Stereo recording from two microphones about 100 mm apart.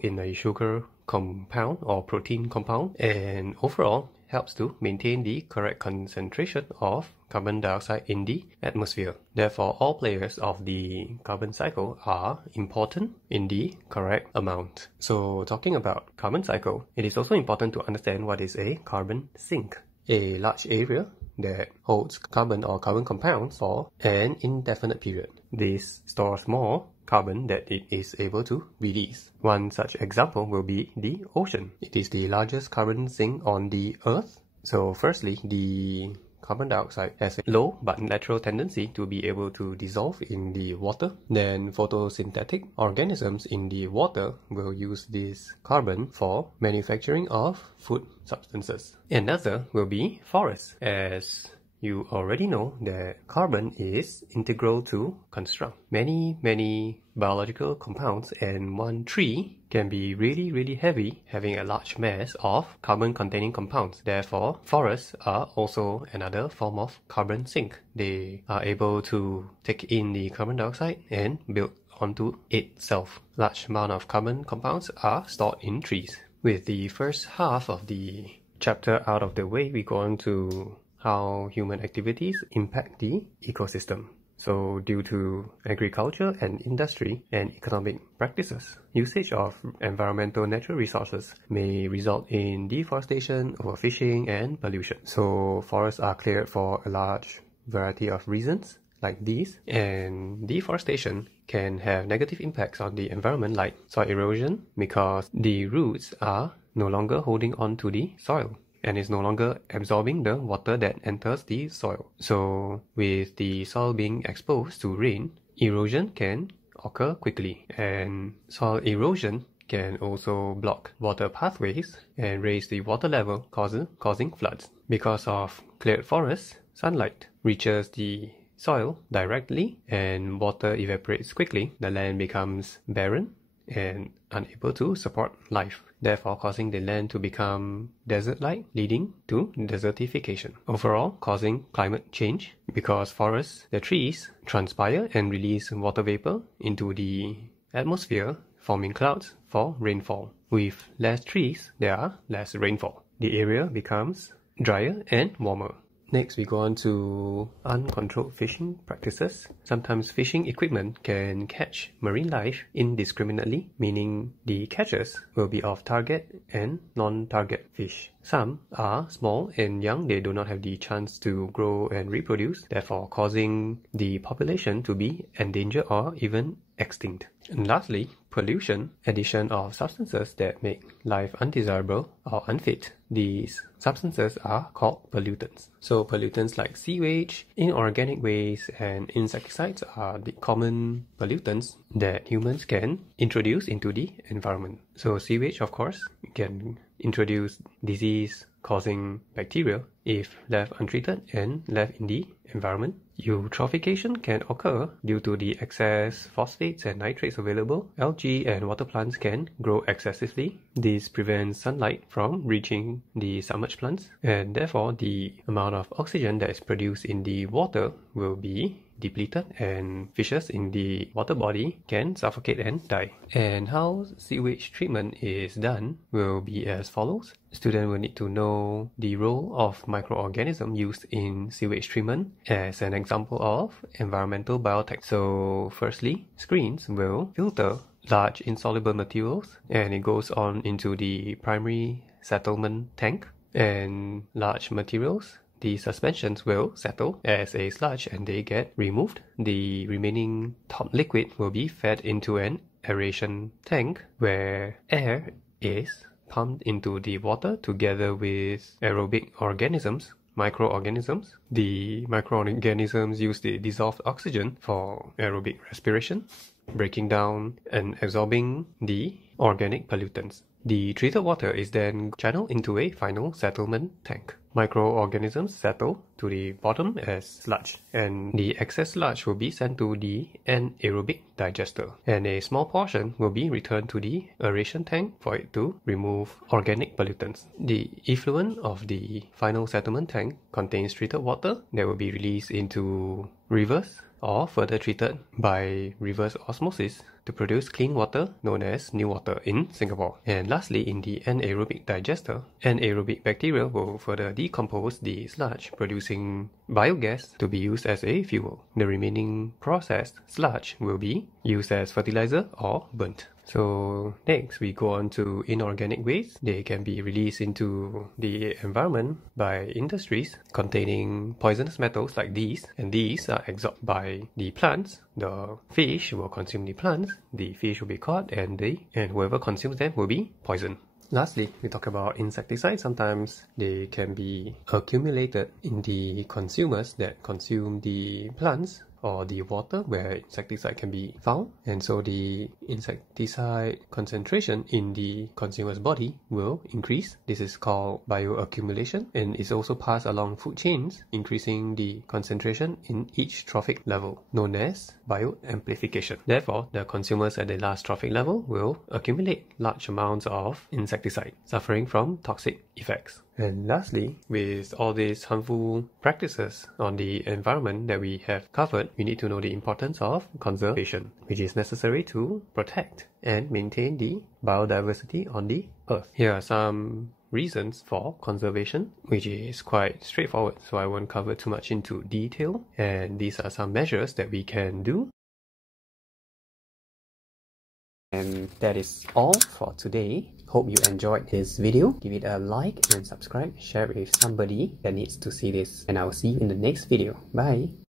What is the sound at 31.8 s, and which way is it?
Speech, 35° right (ahead or behind).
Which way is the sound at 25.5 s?
25° right (ahead or behind).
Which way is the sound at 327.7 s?
15° right (ahead or behind).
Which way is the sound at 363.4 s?
30° right (ahead or behind).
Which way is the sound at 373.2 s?
25° right (ahead or behind).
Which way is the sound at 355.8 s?
10° right (ahead or behind).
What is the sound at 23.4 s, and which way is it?
Speech, 40° right (ahead or behind).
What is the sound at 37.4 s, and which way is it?
Speech, 15° right (ahead or behind).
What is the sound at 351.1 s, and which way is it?
Speech, 45° right (ahead or behind).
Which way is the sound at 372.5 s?
10° right (ahead or behind).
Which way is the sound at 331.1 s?
35° right (ahead or behind).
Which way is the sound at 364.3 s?
Centre (ahead or behind).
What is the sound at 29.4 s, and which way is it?
Speech, 20° right (ahead or behind).